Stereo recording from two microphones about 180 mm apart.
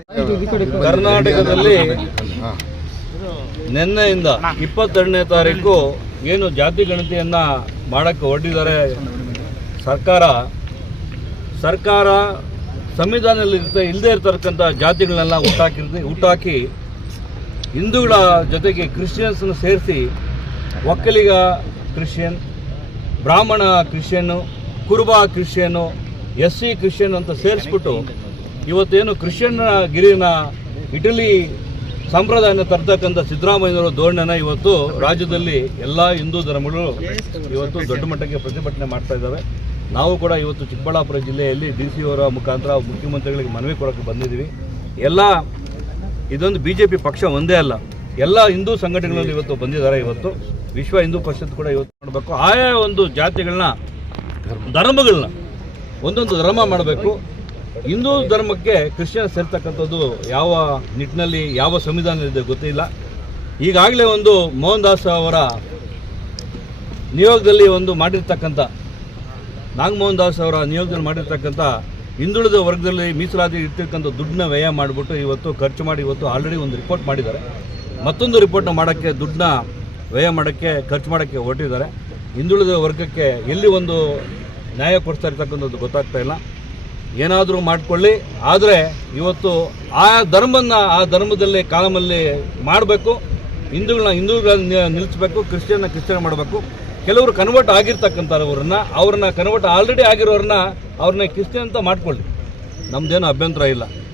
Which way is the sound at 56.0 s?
25° left (ahead or behind).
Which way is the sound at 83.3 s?
25° left (ahead or behind).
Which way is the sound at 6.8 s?
15° left (ahead or behind).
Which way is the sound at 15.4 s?
40° left (ahead or behind).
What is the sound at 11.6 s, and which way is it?
Speech, 15° left (ahead or behind).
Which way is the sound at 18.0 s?
15° left (ahead or behind).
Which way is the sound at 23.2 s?
20° left (ahead or behind).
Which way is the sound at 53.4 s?
10° left (ahead or behind).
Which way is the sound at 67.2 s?
25° left (ahead or behind).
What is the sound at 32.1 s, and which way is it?
A man's voice, 25° left (ahead or behind).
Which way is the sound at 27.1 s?
30° left (ahead or behind).